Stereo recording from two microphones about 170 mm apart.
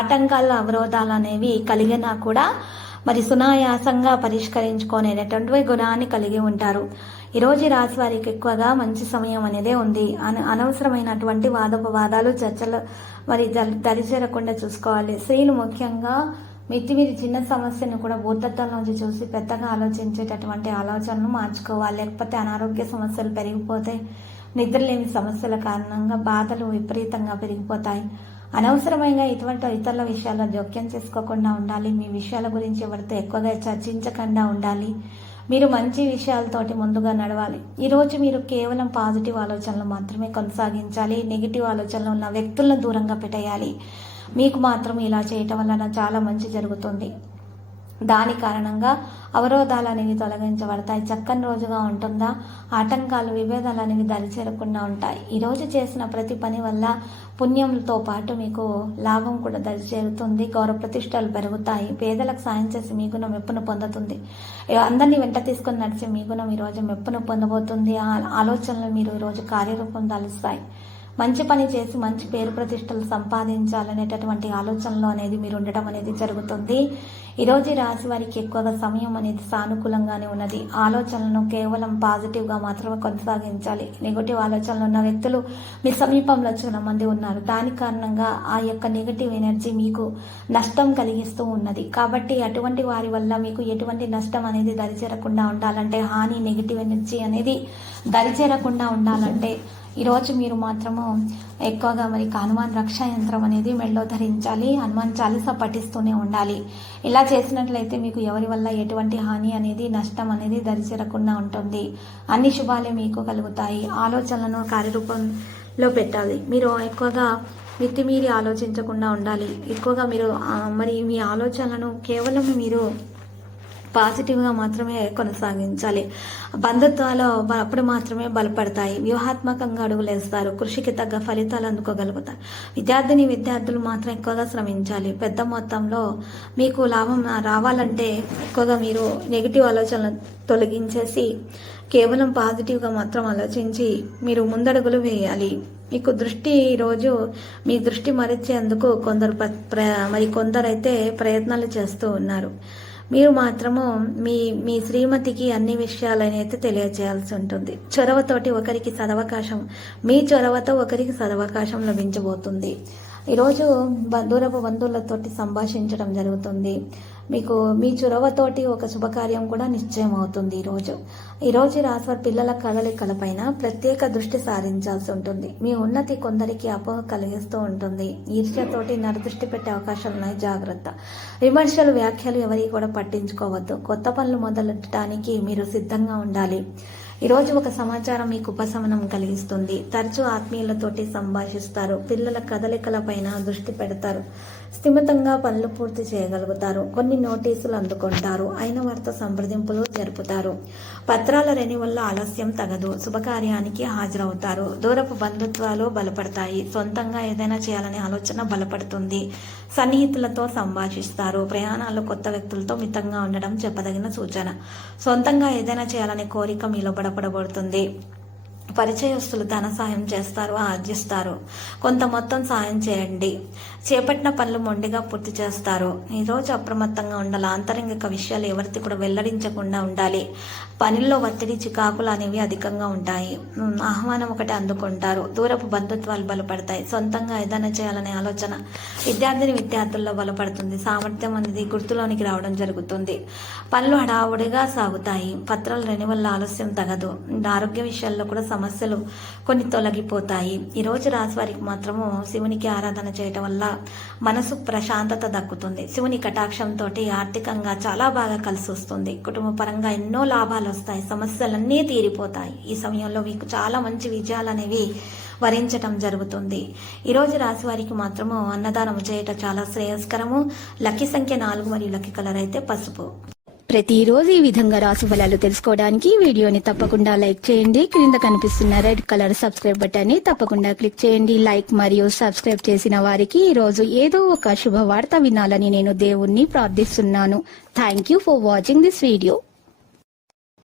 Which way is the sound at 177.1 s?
20° left (ahead or behind).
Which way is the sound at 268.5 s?
Centre (ahead or behind).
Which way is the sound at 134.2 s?
Centre (ahead or behind).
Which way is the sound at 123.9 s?
10° left (ahead or behind).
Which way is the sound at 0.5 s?
Centre (ahead or behind).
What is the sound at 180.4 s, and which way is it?
A woman's voice, 20° left (ahead or behind).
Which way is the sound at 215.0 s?
Centre (ahead or behind).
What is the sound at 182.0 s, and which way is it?
A woman's voice, 20° left (ahead or behind).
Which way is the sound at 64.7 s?
15° left (ahead or behind).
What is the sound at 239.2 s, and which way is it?
A woman's voice, centre (ahead or behind).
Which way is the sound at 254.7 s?
5° left (ahead or behind).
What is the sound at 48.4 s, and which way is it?
A woman's voice, 10° left (ahead or behind).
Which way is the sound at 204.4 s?
10° left (ahead or behind).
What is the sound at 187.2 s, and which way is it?
A woman's voice, 15° left (ahead or behind).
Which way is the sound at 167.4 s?
20° left (ahead or behind).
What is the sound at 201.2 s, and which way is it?
A woman's voice, 5° left (ahead or behind).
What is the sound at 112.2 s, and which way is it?
A woman's voice, 5° left (ahead or behind).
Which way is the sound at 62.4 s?
15° left (ahead or behind).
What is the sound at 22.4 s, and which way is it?
A woman's voice, 15° left (ahead or behind).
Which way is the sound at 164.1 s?
15° left (ahead or behind).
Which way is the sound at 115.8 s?
20° left (ahead or behind).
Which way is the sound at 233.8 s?
5° right (ahead or behind).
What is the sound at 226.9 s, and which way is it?
A woman's voice, 5° left (ahead or behind).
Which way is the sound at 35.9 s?
Centre (ahead or behind).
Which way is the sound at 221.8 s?
35° left (ahead or behind).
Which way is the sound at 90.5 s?
10° left (ahead or behind).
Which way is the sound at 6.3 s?
15° left (ahead or behind).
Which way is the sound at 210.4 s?
20° left (ahead or behind).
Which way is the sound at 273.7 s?
90° left.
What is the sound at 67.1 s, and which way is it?
A woman's voice, 10° left (ahead or behind).